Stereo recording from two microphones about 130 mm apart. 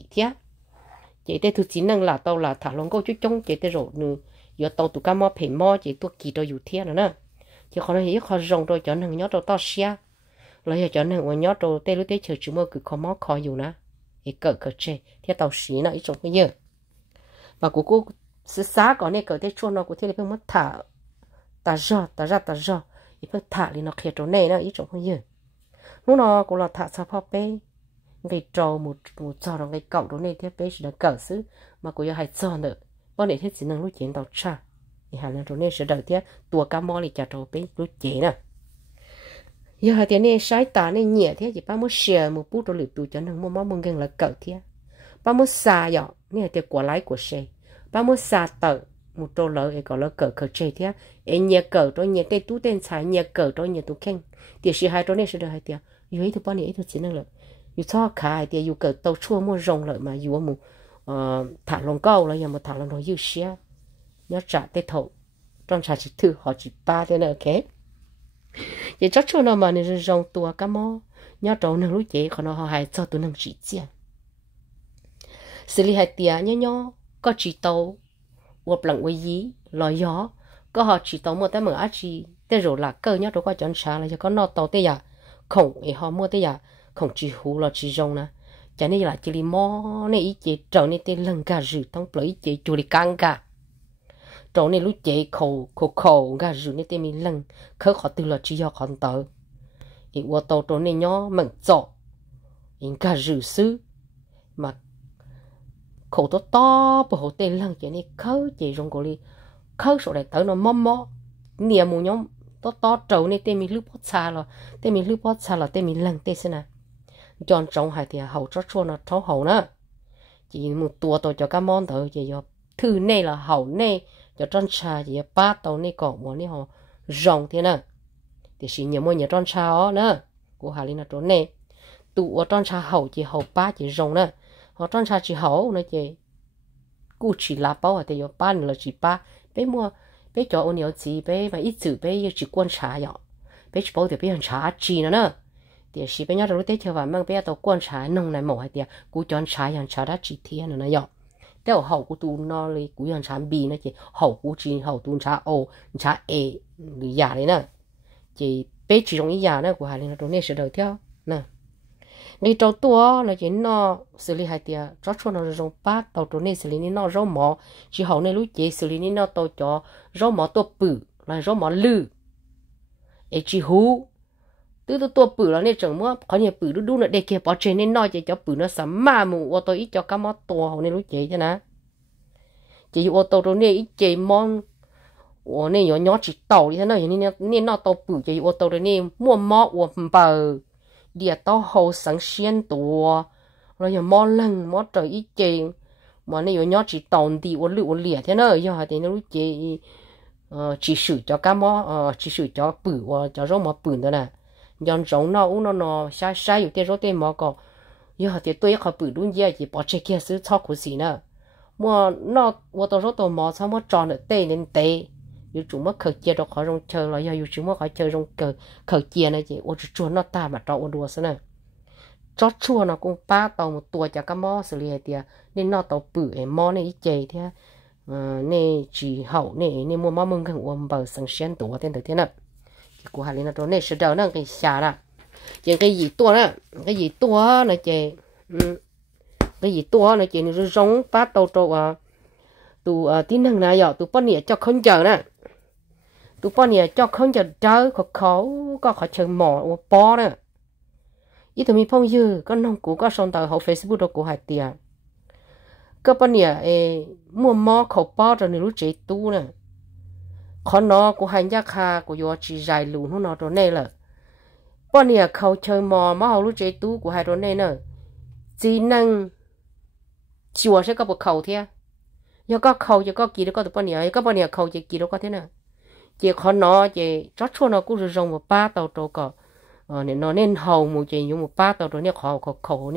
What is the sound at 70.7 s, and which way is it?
Speech, 25° right (ahead or behind).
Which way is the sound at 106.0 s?
30° right (ahead or behind).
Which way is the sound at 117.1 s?
25° right (ahead or behind).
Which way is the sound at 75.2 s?
30° right (ahead or behind).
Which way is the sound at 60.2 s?
30° right (ahead or behind).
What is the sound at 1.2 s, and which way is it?
Speech, 10° right (ahead or behind).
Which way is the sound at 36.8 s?
10° right (ahead or behind).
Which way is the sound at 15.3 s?
20° right (ahead or behind).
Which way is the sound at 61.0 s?
15° right (ahead or behind).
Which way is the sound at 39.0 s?
40° right (ahead or behind).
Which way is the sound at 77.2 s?
10° right (ahead or behind).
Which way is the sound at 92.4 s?
10° right (ahead or behind).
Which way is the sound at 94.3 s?
25° right (ahead or behind).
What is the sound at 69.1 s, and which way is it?
A woman's voice, 40° right (ahead or behind).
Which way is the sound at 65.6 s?
30° right (ahead or behind).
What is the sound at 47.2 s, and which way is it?
A woman's voice, 25° right (ahead or behind).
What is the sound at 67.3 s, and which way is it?
Speech, 60° right (ahead or behind).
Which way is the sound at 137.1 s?
15° right (ahead or behind).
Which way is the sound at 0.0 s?
Centre (ahead or behind).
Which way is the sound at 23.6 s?
15° right (ahead or behind).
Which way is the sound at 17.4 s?
45° right (ahead or behind).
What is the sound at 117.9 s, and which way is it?
Speech, 20° right (ahead or behind).